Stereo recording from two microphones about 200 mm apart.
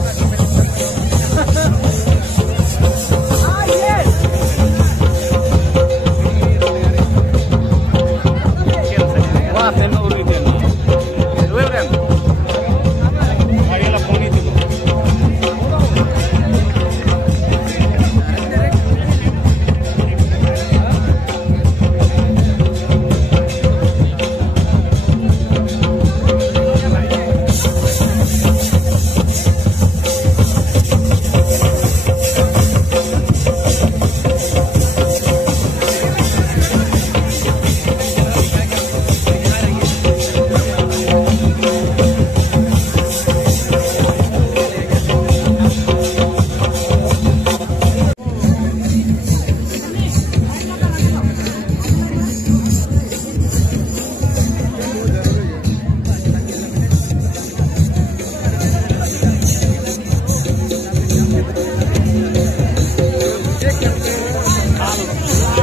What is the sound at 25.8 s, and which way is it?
Music, 30° right (ahead or behind).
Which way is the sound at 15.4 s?
35° right (ahead or behind).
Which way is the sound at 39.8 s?
35° right (ahead or behind).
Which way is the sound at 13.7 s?
35° right (ahead or behind).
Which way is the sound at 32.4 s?
35° right (ahead or behind).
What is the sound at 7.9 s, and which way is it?
Music, 30° right (ahead or behind).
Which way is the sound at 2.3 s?
25° right (ahead or behind).